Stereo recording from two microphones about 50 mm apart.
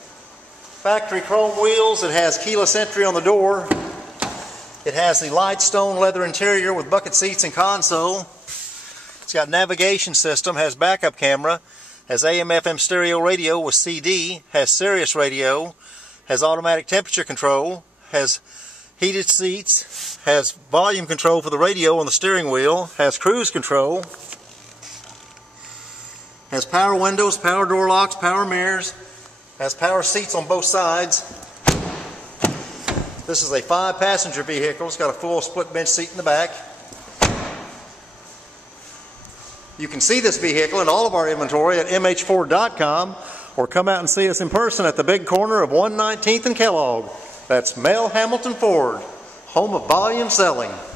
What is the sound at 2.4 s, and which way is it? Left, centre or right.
A man's voice, left.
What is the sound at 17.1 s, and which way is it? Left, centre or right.
A man's voice, centre.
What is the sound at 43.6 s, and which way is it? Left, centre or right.
A man's voice, right.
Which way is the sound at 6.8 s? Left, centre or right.
Left.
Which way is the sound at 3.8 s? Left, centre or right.
Centre.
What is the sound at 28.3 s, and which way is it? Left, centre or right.
A man's voice, centre.